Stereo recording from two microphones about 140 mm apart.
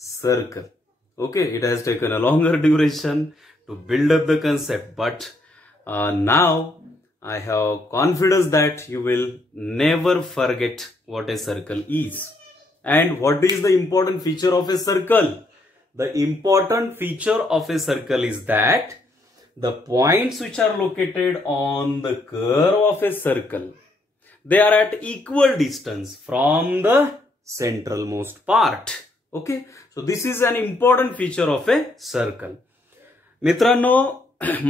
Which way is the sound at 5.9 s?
15° left (ahead or behind).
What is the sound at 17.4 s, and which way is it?
Speech, centre (ahead or behind).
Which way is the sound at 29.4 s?
25° left (ahead or behind).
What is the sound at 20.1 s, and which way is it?
Speech, centre (ahead or behind).